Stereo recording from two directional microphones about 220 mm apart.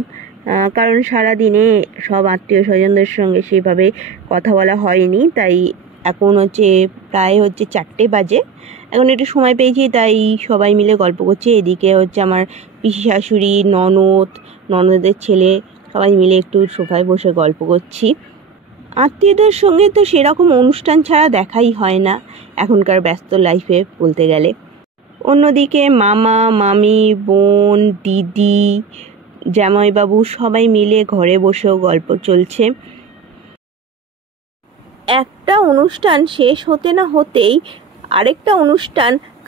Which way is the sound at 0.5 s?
35° right (ahead or behind).